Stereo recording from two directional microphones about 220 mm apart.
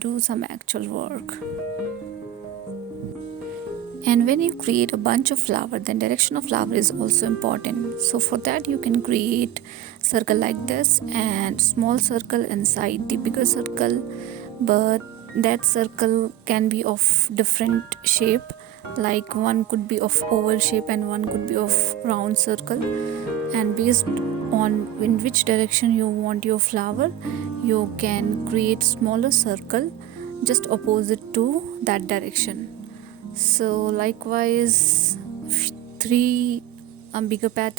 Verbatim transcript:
do some actual work. And when you create a bunch of flower, then direction of flower is also important. So for that you can create circle like this and small circle inside the bigger circle, but that circle can be of different shape, like one could be of oval shape and one could be of round circle, and based on in which direction you want your flower, you can create smaller circle just opposite to that direction. So likewise three um, bigger pattern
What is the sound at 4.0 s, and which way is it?
Speech, 40° right (ahead or behind).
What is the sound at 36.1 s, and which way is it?
Speech, 40° right (ahead or behind).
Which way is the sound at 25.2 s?
35° right (ahead or behind).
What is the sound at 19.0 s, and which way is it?
Speech, 40° right (ahead or behind).